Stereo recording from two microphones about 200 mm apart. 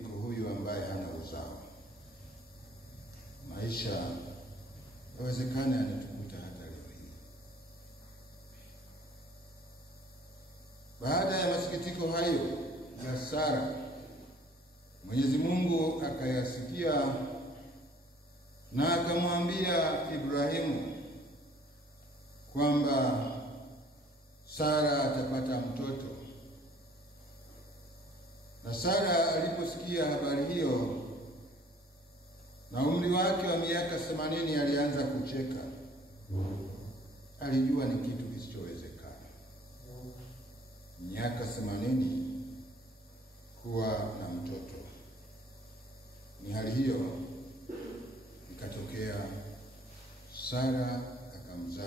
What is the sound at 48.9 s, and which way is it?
Mantra, 50° left (ahead or behind).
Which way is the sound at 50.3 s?
50° left (ahead or behind).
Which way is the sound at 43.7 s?
50° left (ahead or behind).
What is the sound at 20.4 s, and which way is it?
A man's voice, 50° left (ahead or behind).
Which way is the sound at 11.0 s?
50° left (ahead or behind).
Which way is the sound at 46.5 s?
50° left (ahead or behind).